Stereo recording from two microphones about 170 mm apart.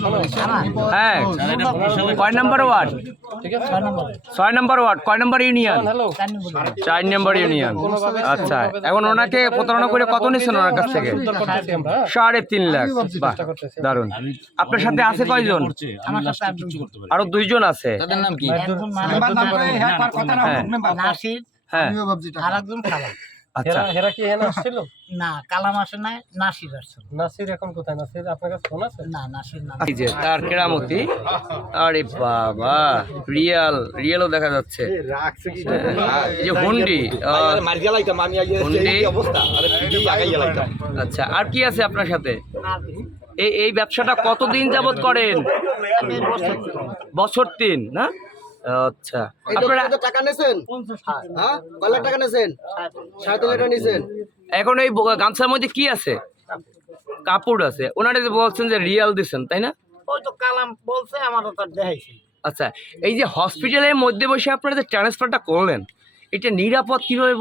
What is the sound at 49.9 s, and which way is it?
A man's voice, 65° left (ahead or behind).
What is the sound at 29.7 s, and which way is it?
Speech, 5° right (ahead or behind).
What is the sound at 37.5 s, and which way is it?
A man's voice, 40° right (ahead or behind).